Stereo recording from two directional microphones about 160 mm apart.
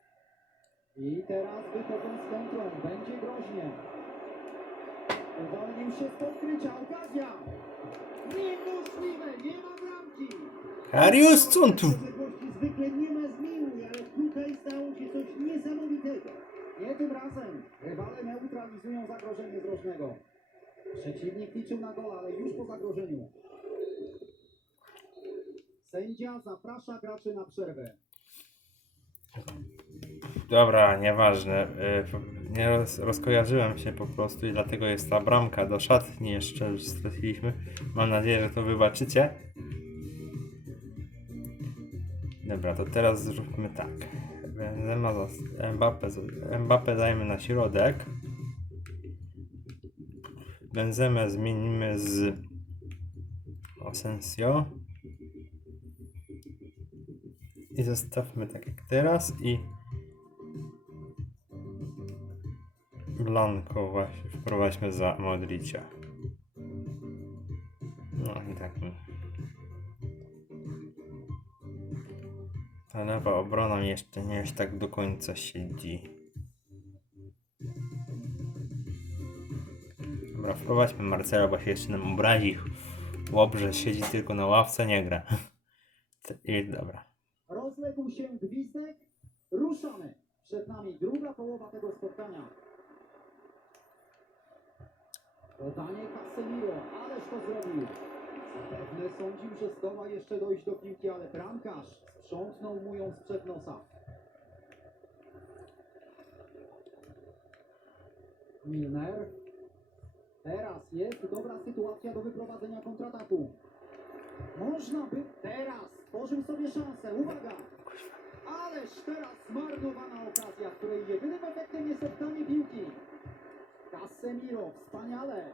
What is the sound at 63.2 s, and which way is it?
Speech, 45° left (ahead or behind).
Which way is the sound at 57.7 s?
45° left (ahead or behind).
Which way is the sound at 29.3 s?
35° left (ahead or behind).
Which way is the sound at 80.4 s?
55° left (ahead or behind).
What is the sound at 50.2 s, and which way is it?
Speech, 50° left (ahead or behind).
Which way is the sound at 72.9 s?
50° left (ahead or behind).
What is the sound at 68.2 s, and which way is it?
Speech, 50° left (ahead or behind).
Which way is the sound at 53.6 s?
50° left (ahead or behind).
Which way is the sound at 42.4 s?
50° left (ahead or behind).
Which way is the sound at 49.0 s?
10° left (ahead or behind).